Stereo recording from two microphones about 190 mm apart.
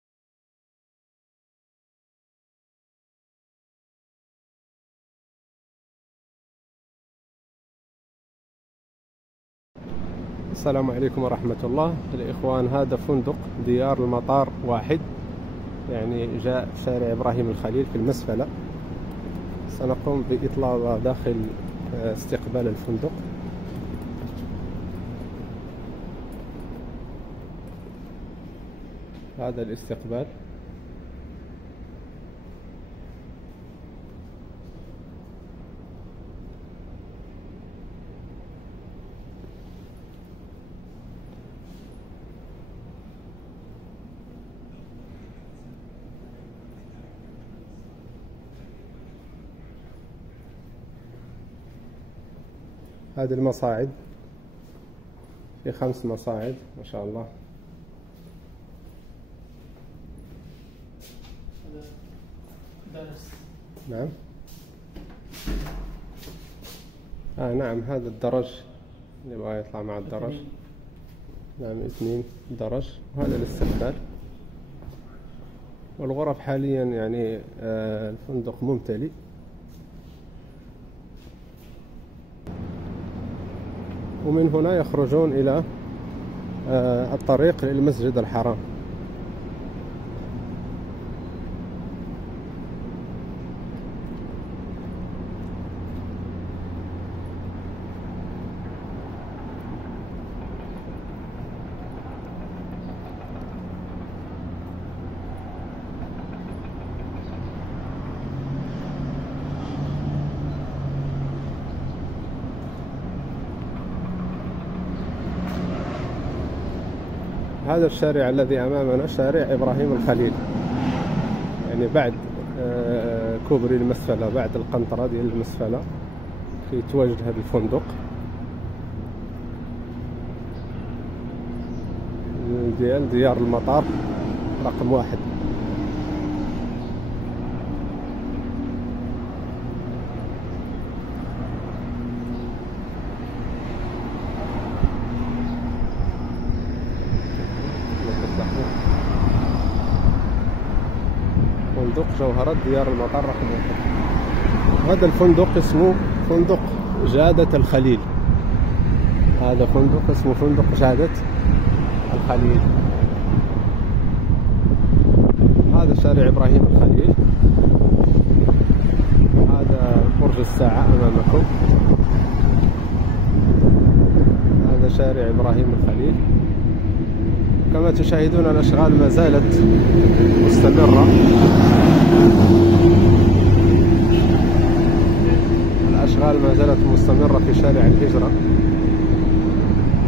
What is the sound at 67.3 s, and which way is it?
A man's voice, 10° right (ahead or behind).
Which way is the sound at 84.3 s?
25° right (ahead or behind).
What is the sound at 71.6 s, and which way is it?
Speech, 25° right (ahead or behind).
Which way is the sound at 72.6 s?
Centre (ahead or behind).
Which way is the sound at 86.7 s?
15° right (ahead or behind).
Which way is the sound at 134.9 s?
20° right (ahead or behind).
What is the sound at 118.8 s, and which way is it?
Speech, 10° right (ahead or behind).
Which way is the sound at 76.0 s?
5° right (ahead or behind).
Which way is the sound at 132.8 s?
10° right (ahead or behind).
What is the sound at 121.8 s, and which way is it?
Speech, 10° right (ahead or behind).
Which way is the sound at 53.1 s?
15° right (ahead or behind).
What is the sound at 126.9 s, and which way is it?
Speech, 10° right (ahead or behind).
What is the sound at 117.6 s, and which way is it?
Speech, 10° right (ahead or behind).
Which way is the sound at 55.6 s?
15° right (ahead or behind).